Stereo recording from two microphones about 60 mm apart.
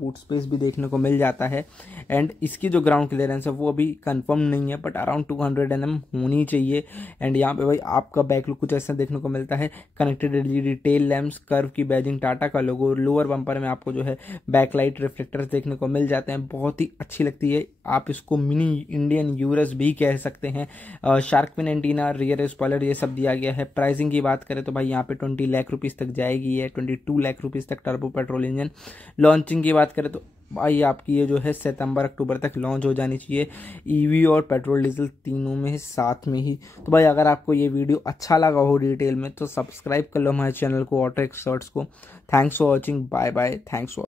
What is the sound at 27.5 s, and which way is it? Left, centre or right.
Speech, left.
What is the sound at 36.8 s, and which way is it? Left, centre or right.
Speech, left.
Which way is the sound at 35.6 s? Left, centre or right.
Left.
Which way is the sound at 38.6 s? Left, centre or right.
Left.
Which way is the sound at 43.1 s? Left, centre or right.
Left.